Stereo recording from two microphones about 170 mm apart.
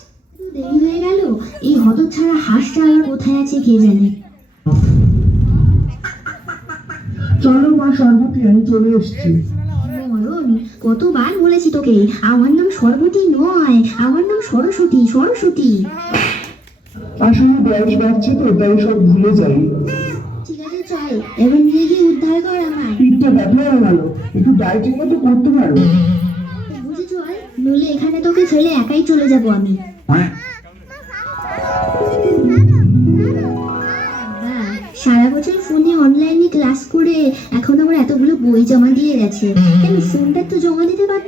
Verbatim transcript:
দেরি হয়ে গেল, এই হতচ্ছাড়া হাঁসটা আবার কোথায় আছে কে জানে। চলো মা সর্বতী, আমি চলে এসেছি। কতবার বলেছি তোকে, আমার নাম সর্বতী নয়, আমার নাম সরস্বতী। সরস্বতী আসলে বয়স বাড়ছে তো, তাই সব ভুলে যাই। ঠিক আছে চল, এবার নিয়ে গিয়ে উদ্ধার কর আমায়। পিঠটা ব্যথা হয়ে গেল, একটু ডায়েটিং তো করতে পারো। বুঝে চল, নইলে এখানে তোকে ছেড়ে একাই চলে যাবো আমি। সারা বছর ফোনে অনলাইনে ক্লাস করে এখন আবার এতগুলো বই জমা দিয়ে গেছে। ফোনটা তো জমা দিতে পারত।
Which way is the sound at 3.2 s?
40° left (ahead or behind).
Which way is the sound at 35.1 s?
45° left (ahead or behind).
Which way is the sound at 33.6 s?
45° left (ahead or behind).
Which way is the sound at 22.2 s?
45° left (ahead or behind).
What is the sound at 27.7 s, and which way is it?
A woman's voice, 45° left (ahead or behind).